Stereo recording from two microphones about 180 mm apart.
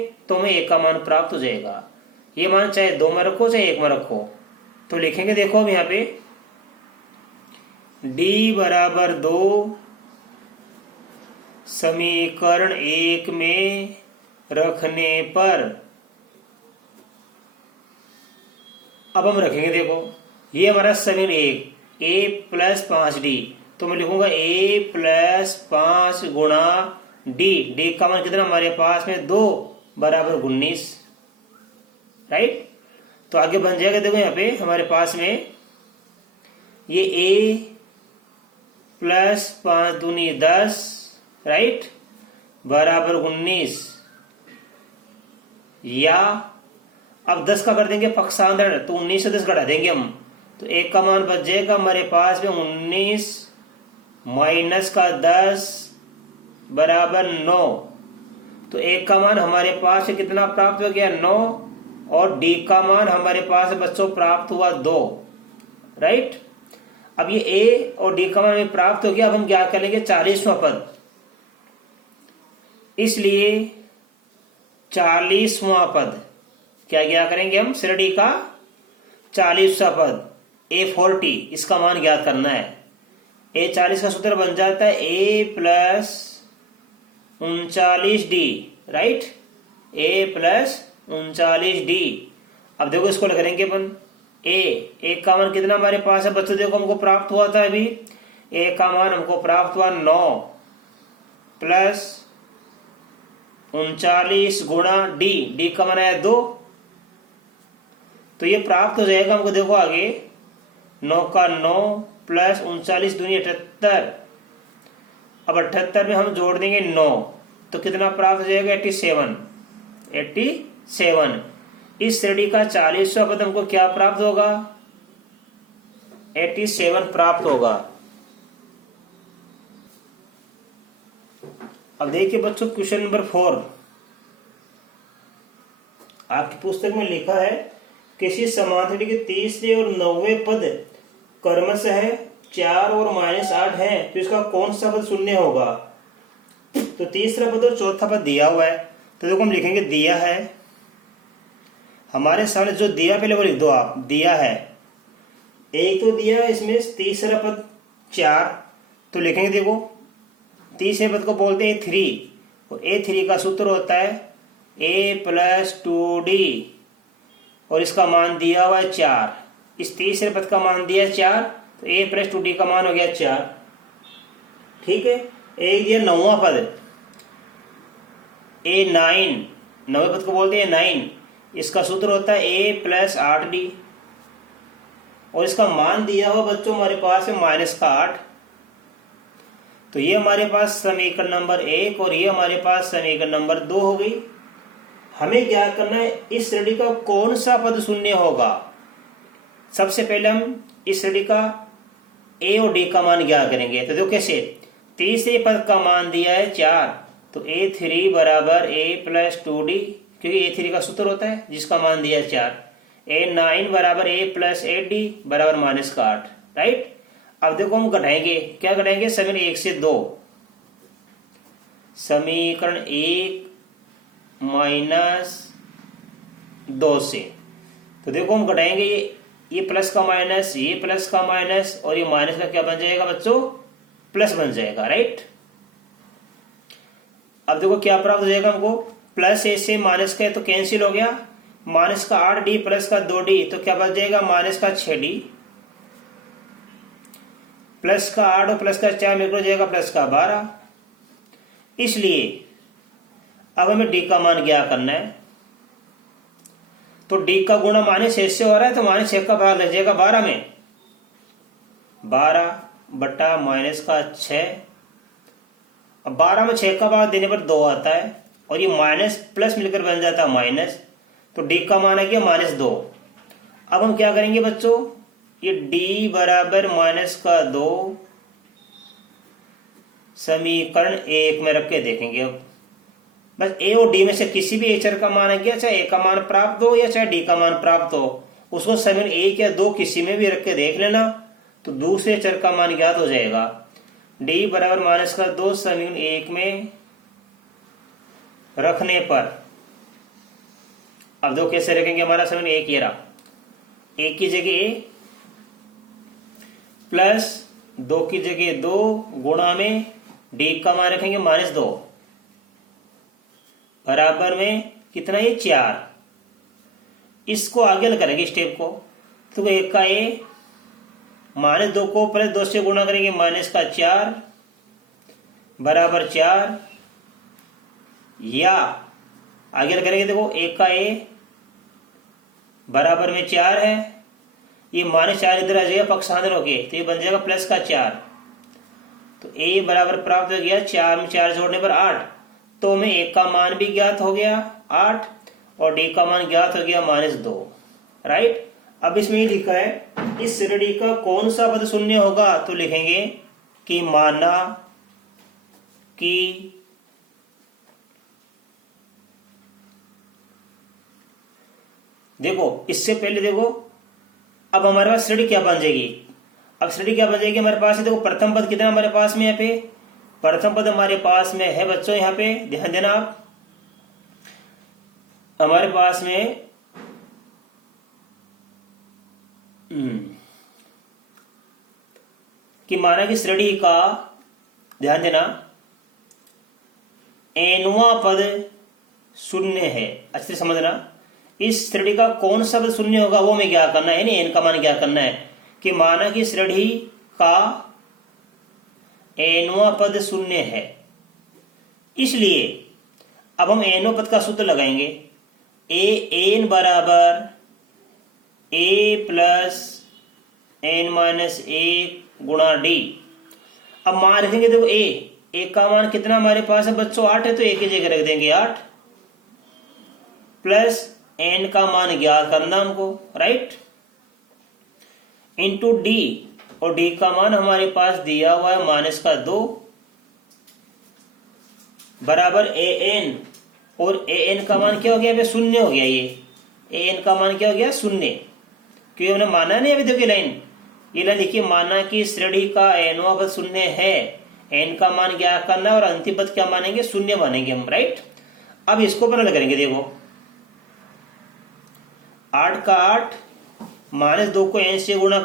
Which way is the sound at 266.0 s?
45° left (ahead or behind).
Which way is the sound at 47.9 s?
50° left (ahead or behind).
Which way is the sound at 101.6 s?
45° left (ahead or behind).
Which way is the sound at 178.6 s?
45° left (ahead or behind).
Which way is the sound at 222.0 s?
45° left (ahead or behind).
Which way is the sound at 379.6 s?
45° left (ahead or behind).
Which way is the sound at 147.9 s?
45° left (ahead or behind).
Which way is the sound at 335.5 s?
45° left (ahead or behind).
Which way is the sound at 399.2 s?
45° left (ahead or behind).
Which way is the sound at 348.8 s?
45° left (ahead or behind).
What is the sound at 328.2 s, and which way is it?
A man's voice, 45° left (ahead or behind).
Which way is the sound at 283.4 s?
45° left (ahead or behind).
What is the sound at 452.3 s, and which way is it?
Speech, 45° left (ahead or behind).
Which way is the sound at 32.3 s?
50° left (ahead or behind).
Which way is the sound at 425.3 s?
40° left (ahead or behind).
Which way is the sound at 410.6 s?
40° left (ahead or behind).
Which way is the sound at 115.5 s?
45° left (ahead or behind).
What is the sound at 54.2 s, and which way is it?
Speech, 50° left (ahead or behind).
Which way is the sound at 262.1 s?
45° left (ahead or behind).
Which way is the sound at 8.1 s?
50° left (ahead or behind).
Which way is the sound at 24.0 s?
50° left (ahead or behind).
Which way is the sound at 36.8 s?
50° left (ahead or behind).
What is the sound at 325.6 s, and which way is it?
A man's voice, 40° left (ahead or behind).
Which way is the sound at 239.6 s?
50° left (ahead or behind).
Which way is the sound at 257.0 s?
45° left (ahead or behind).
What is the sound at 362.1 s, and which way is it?
Speech, 45° left (ahead or behind).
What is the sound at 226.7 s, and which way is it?
Speech, 45° left (ahead or behind).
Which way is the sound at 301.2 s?
45° left (ahead or behind).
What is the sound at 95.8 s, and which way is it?
Speech, 50° left (ahead or behind).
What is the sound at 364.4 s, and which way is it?
Speech, 50° left (ahead or behind).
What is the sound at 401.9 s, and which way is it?
A man's voice, 45° left (ahead or behind).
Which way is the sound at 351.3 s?
45° left (ahead or behind).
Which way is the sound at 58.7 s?
55° left (ahead or behind).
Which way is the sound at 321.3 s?
45° left (ahead or behind).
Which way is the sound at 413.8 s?
45° left (ahead or behind).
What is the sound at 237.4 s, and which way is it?
Speech, 45° left (ahead or behind).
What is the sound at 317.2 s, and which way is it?
A man's voice, 45° left (ahead or behind).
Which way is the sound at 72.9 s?
50° left (ahead or behind).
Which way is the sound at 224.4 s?
50° left (ahead or behind).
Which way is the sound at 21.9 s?
50° left (ahead or behind).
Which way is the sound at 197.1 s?
45° left (ahead or behind).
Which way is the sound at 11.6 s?
50° left (ahead or behind).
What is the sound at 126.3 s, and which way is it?
Speech, 50° left (ahead or behind).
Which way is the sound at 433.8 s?
45° left (ahead or behind).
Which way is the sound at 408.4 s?
40° left (ahead or behind).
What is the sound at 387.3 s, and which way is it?
Mantra, 40° left (ahead or behind).